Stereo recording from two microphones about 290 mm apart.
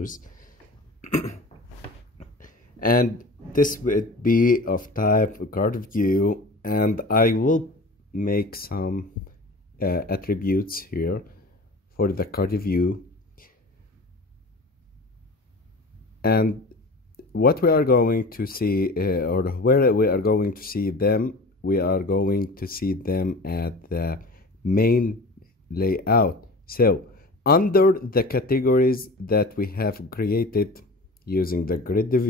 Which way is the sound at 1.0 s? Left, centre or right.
Left.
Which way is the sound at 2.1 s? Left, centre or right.
Left.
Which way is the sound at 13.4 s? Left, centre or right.
Left.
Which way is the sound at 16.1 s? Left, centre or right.
Left.